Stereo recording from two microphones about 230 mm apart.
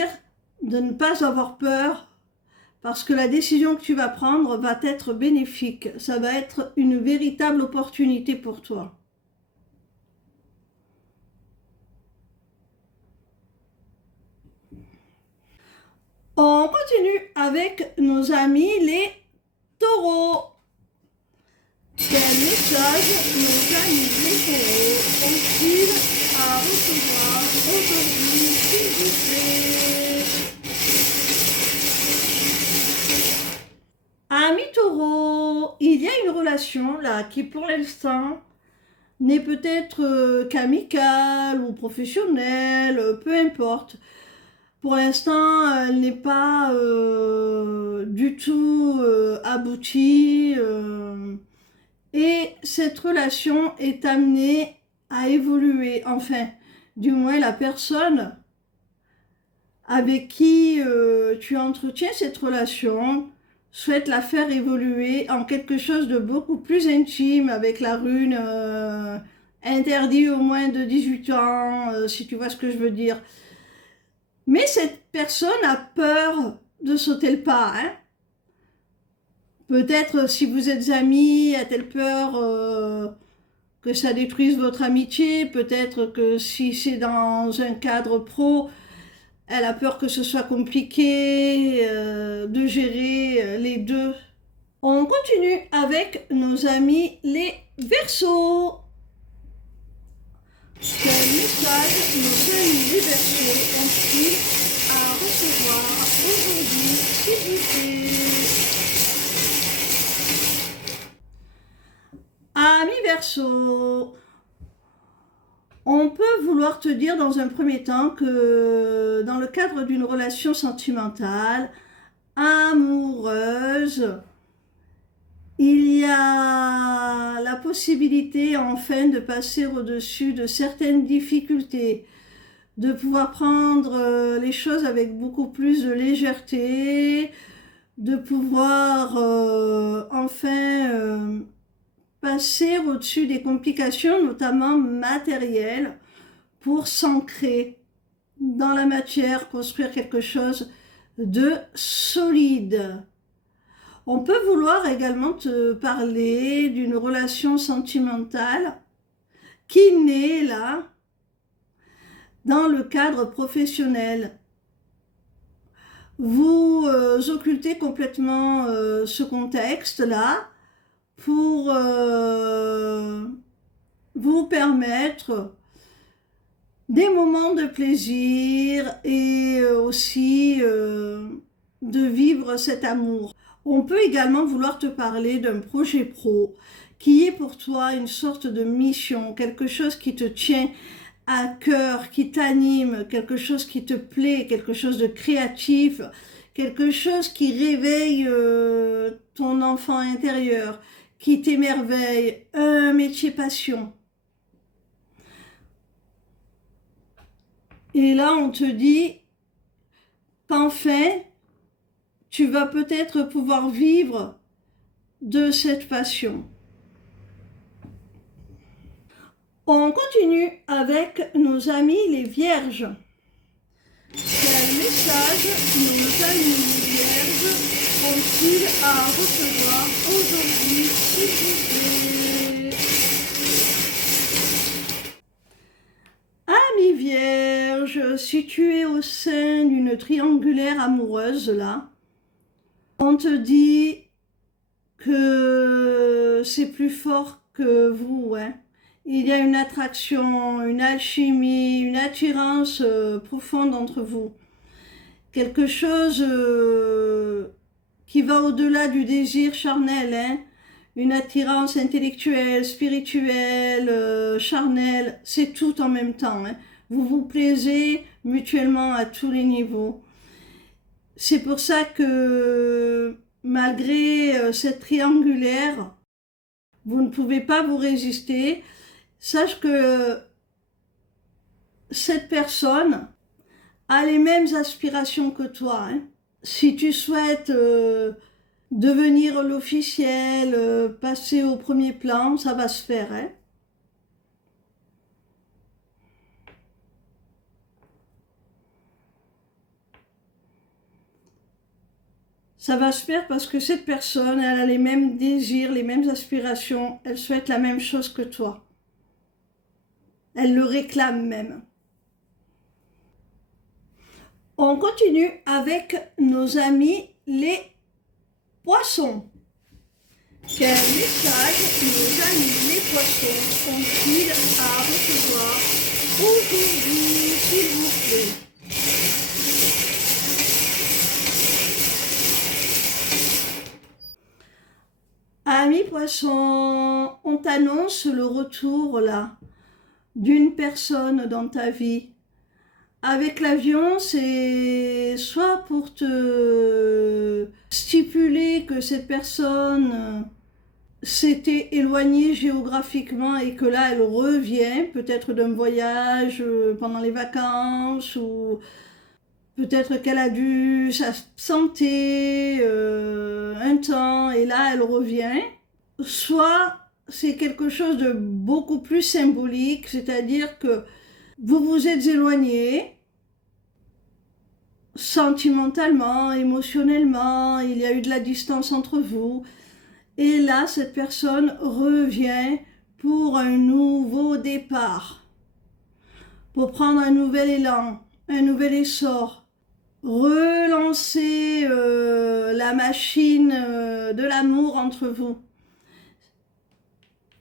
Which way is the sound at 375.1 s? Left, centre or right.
Left.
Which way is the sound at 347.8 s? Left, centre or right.
Left.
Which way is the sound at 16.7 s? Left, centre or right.
Left.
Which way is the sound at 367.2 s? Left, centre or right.
Left.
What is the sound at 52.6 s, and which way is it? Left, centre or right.
A woman's voice, left.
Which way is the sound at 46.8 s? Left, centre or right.
Left.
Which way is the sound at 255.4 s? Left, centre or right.
Left.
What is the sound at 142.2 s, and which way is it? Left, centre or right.
Speech, left.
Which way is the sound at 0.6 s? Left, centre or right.
Left.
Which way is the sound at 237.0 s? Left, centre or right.
Left.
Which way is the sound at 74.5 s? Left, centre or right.
Left.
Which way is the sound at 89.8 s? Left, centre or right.
Left.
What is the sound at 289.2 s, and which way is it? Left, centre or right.
Speech, left.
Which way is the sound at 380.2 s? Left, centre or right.
Left.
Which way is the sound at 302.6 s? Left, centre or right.
Left.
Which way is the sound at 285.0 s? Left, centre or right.
Left.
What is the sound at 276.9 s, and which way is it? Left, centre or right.
Speech, left.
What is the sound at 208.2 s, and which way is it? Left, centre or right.
Speech, left.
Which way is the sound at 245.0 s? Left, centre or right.
Left.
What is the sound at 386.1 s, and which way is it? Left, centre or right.
Speech, left.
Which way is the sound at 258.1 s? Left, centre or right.
Left.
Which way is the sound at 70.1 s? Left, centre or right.
Left.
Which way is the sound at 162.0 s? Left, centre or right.
Left.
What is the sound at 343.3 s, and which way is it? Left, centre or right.
Speech, left.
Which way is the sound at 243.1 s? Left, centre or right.
Left.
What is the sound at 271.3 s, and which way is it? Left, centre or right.
Speech, left.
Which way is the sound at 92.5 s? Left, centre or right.
Left.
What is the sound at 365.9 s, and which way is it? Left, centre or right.
A woman's voice, left.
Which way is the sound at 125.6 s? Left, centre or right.
Left.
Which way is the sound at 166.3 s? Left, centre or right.
Left.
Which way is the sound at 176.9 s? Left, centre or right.
Left.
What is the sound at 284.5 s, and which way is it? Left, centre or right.
Speech, left.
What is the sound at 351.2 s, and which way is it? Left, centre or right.
A woman's voice, left.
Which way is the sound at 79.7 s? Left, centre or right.
Left.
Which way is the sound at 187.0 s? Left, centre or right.
Left.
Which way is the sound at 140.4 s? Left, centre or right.
Left.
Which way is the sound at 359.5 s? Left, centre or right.
Left.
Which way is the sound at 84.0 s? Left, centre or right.
Left.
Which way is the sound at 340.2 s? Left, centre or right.
Left.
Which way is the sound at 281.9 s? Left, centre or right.
Left.